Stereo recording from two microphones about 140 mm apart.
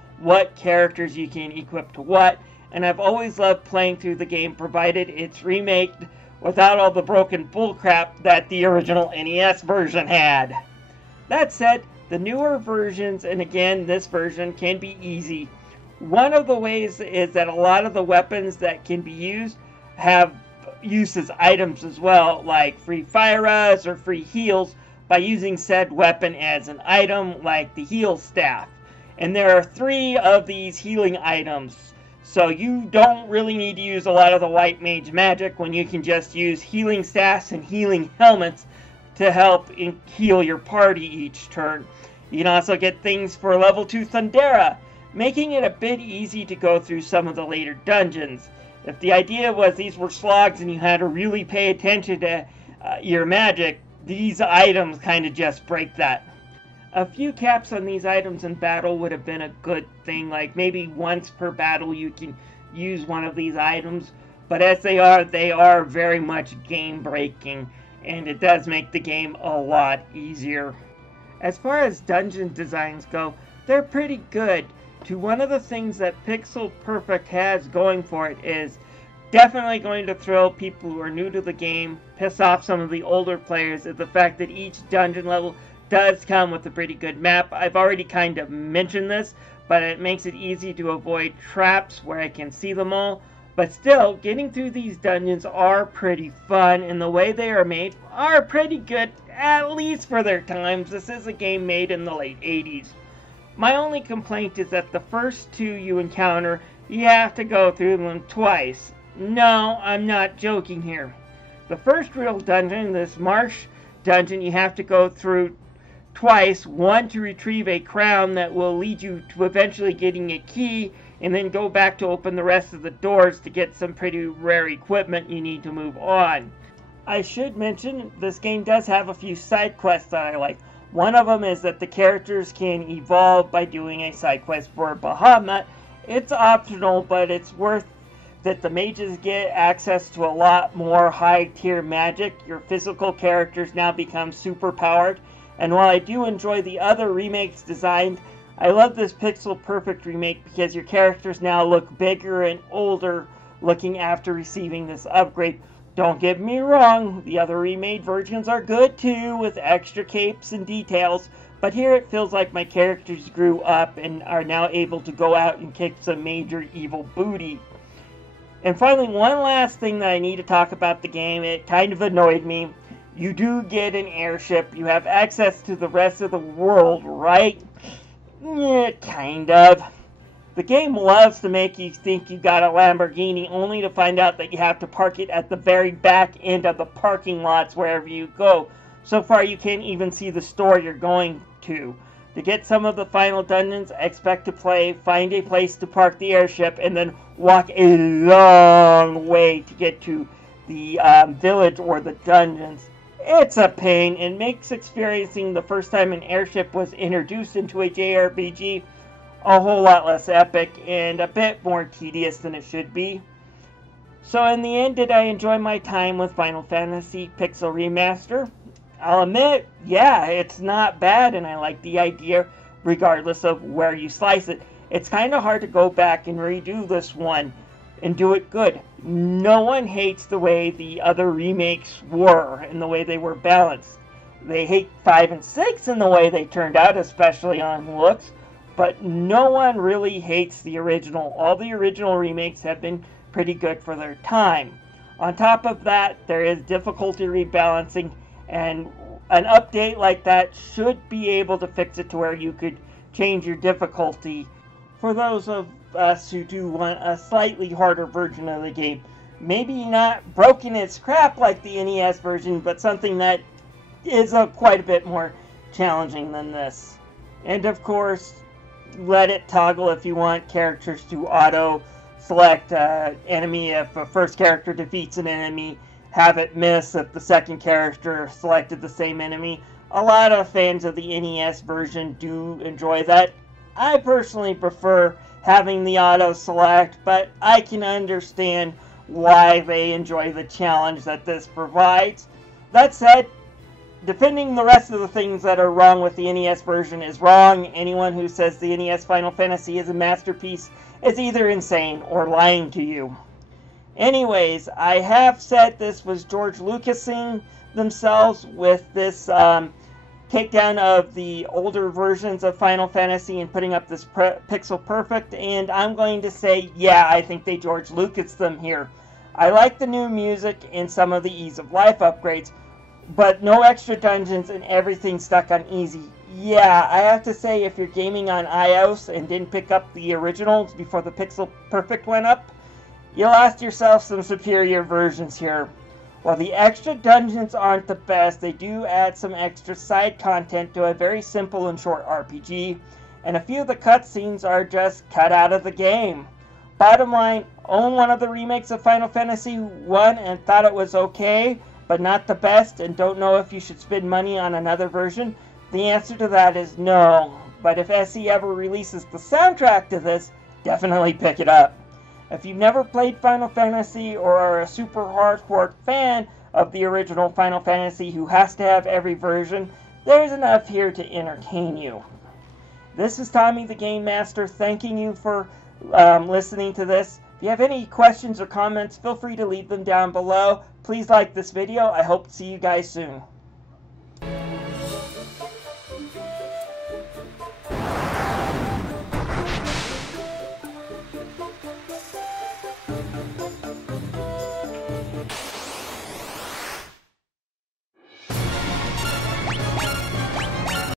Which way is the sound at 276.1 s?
25° right (ahead or behind).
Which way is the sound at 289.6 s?
45° right (ahead or behind).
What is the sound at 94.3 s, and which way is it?
A woman's voice, 10° right (ahead or behind).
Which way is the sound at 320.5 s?
40° right (ahead or behind).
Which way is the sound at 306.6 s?
20° right (ahead or behind).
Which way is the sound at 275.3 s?
45° right (ahead or behind).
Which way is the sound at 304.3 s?
45° right (ahead or behind).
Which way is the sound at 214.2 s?
10° right (ahead or behind).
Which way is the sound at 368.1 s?
20° right (ahead or behind).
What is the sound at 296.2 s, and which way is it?
Speech, 45° right (ahead or behind).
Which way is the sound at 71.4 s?
5° right (ahead or behind).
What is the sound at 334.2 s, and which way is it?
Speech, 40° right (ahead or behind).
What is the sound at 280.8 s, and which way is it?
Speech, 35° right (ahead or behind).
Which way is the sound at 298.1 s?
20° right (ahead or behind).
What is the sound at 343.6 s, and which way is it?
Speech, 20° right (ahead or behind).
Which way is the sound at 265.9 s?
25° right (ahead or behind).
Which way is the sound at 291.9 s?
45° right (ahead or behind).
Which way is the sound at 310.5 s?
45° right (ahead or behind).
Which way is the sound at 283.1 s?
30° right (ahead or behind).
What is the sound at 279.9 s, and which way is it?
A man's voice, 25° right (ahead or behind).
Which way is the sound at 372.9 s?
15° right (ahead or behind).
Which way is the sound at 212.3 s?
15° right (ahead or behind).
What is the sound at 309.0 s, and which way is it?
A woman's voice, 25° right (ahead or behind).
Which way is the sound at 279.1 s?
35° right (ahead or behind).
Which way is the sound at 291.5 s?
20° right (ahead or behind).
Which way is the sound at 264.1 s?
25° right (ahead or behind).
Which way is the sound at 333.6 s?
40° right (ahead or behind).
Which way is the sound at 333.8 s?
15° right (ahead or behind).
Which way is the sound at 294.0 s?
25° right (ahead or behind).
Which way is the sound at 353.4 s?
45° right (ahead or behind).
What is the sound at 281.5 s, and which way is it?
A man's voice, 25° right (ahead or behind).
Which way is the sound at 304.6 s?
25° right (ahead or behind).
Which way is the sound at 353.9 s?
20° right (ahead or behind).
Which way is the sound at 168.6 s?
15° right (ahead or behind).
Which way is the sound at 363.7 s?
40° right (ahead or behind).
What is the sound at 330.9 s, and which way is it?
Speech, 20° right (ahead or behind).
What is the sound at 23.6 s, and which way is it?
A man's voice, 5° right (ahead or behind).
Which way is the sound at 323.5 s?
20° right (ahead or behind).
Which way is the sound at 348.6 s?
20° right (ahead or behind).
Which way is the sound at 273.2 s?
40° right (ahead or behind).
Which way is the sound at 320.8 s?
20° right (ahead or behind).